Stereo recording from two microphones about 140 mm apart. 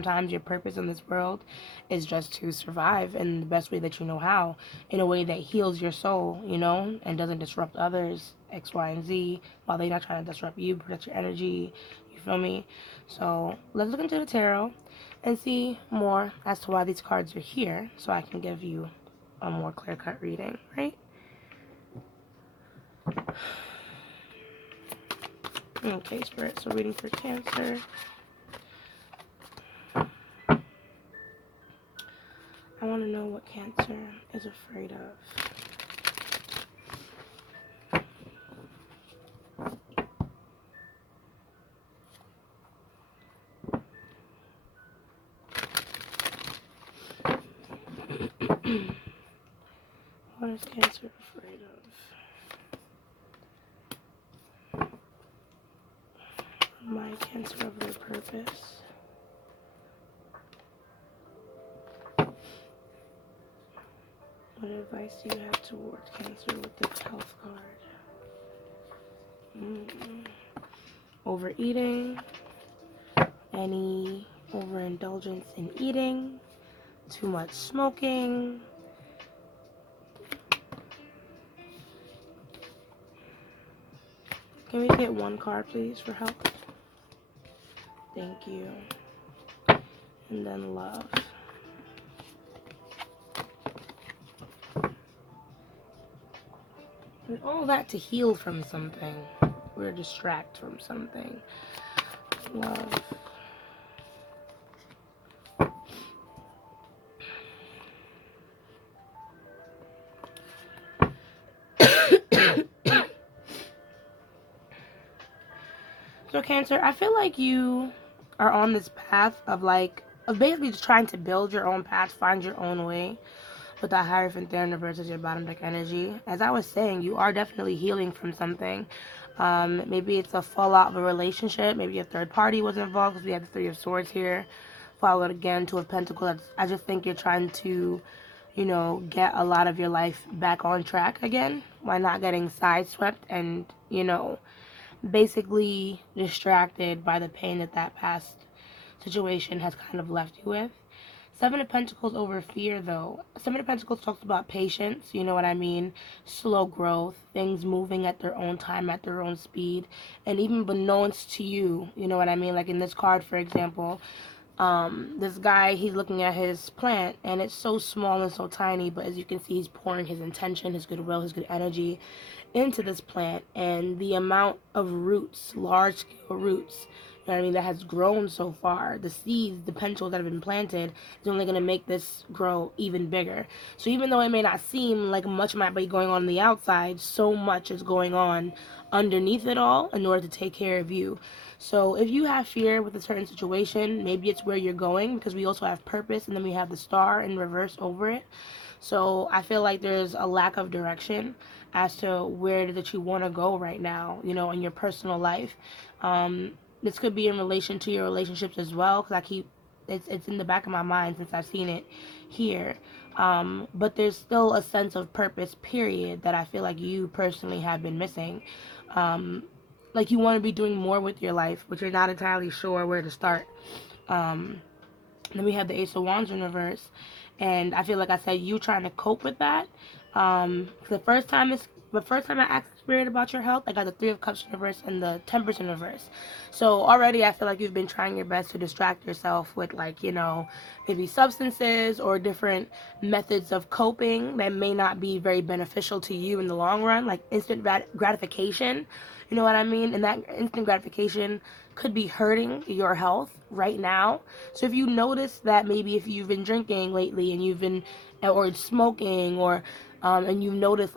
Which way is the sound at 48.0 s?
40° left (ahead or behind).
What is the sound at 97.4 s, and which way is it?
Speech, 50° left (ahead or behind).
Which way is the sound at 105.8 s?
35° left (ahead or behind).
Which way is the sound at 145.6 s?
30° left (ahead or behind).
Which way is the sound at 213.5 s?
35° left (ahead or behind).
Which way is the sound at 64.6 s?
40° left (ahead or behind).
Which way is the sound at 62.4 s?
35° left (ahead or behind).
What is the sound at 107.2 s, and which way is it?
Music, 35° left (ahead or behind).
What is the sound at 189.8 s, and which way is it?
Speech, 35° left (ahead or behind).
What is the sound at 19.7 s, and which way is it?
Speech, 15° left (ahead or behind).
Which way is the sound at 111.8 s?
50° left (ahead or behind).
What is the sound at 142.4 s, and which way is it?
A woman's voice, 10° left (ahead or behind).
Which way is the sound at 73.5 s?
35° left (ahead or behind).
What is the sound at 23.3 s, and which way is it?
Speech, 40° left (ahead or behind).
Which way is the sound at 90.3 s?
35° left (ahead or behind).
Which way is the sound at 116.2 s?
50° left (ahead or behind).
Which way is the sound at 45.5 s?
20° left (ahead or behind).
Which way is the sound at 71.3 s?
30° left (ahead or behind).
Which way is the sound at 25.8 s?
50° left (ahead or behind).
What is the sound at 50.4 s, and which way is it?
Speech, 40° left (ahead or behind).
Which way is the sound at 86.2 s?
20° left (ahead or behind).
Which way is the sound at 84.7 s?
40° left (ahead or behind).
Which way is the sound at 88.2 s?
40° left (ahead or behind).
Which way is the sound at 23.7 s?
40° left (ahead or behind).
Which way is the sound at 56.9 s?
40° left (ahead or behind).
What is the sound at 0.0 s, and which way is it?
Speech, 35° left (ahead or behind).